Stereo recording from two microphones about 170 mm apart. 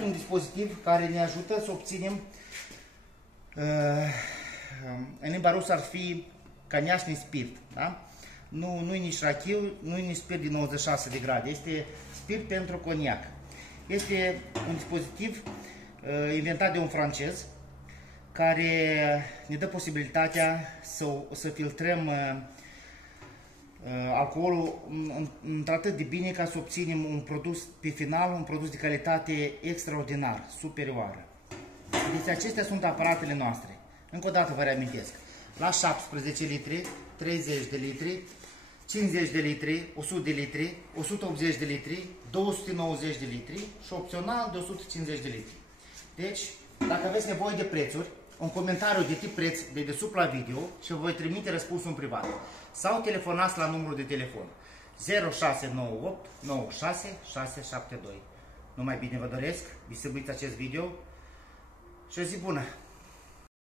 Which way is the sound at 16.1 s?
90° right.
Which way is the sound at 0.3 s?
30° right (ahead or behind).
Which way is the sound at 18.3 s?
85° right.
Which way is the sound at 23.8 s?
70° right (ahead or behind).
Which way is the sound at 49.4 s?
Centre (ahead or behind).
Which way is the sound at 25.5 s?
85° right.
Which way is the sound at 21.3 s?
85° right.